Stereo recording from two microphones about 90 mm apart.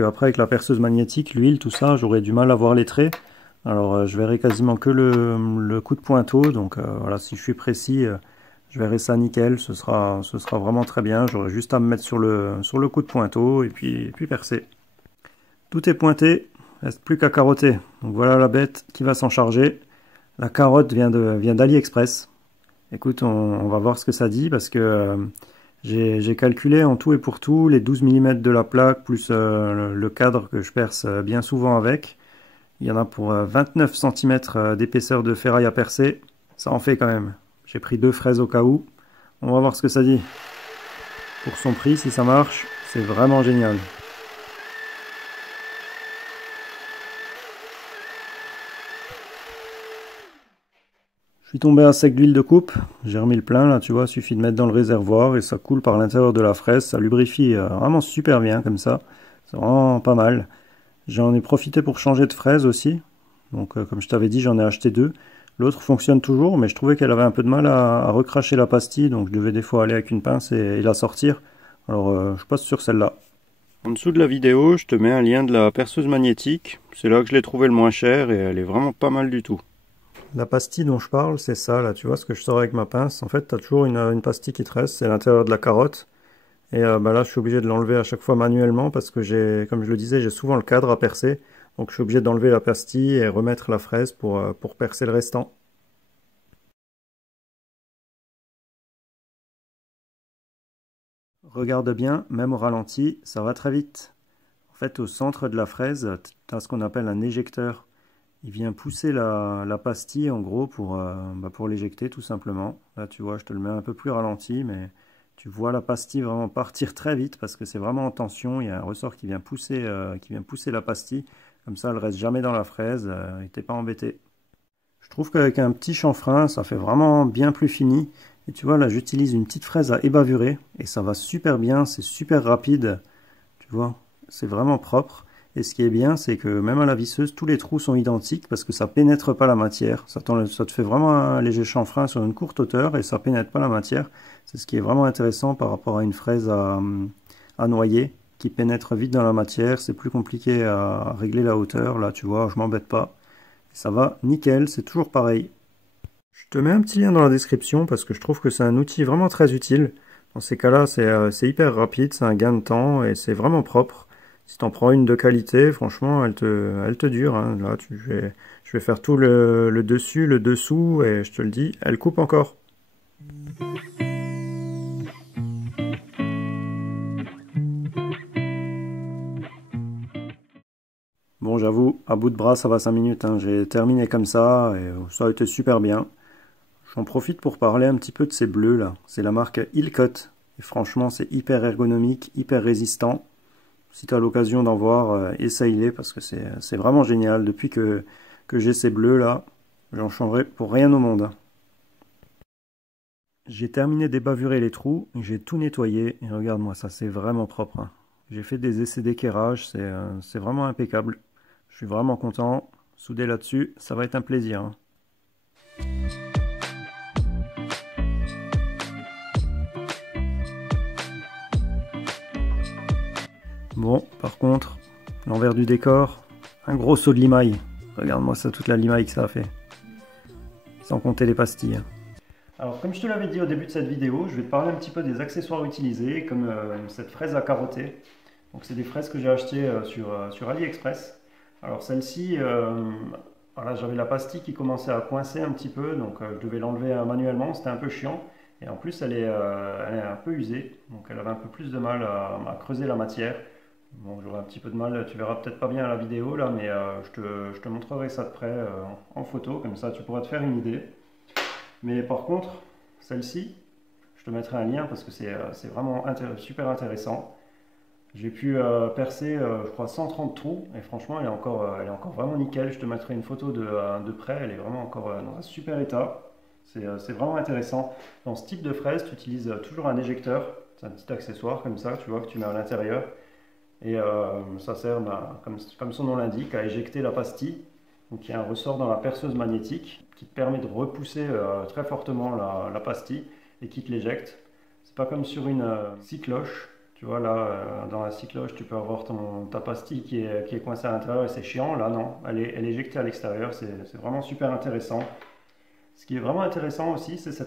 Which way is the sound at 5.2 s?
40° left (ahead or behind).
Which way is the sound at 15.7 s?
40° left (ahead or behind).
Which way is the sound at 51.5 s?
40° left (ahead or behind).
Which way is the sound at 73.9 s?
5° left (ahead or behind).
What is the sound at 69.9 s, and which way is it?
Speech, 25° left (ahead or behind).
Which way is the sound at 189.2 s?
35° left (ahead or behind).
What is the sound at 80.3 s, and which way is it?
Speech, 40° left (ahead or behind).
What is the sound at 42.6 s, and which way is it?
Speech, centre (ahead or behind).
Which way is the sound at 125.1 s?
40° left (ahead or behind).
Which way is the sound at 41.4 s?
Centre (ahead or behind).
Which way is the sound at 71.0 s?
40° left (ahead or behind).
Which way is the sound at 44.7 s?
Centre (ahead or behind).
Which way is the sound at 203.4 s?
35° left (ahead or behind).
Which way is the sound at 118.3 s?
30° left (ahead or behind).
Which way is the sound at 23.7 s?
40° left (ahead or behind).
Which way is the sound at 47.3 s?
Centre (ahead or behind).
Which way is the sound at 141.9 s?
35° left (ahead or behind).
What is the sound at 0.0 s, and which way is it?
Speech, 35° left (ahead or behind).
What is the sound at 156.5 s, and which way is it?
Speech, 30° left (ahead or behind).